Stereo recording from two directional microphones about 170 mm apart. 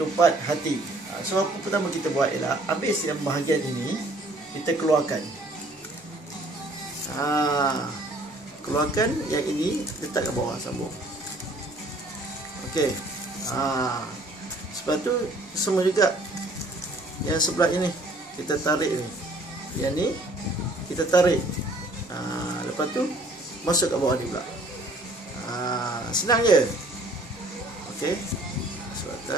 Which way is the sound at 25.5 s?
25° left (ahead or behind).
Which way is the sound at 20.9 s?
20° left (ahead or behind).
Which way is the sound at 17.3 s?
25° left (ahead or behind).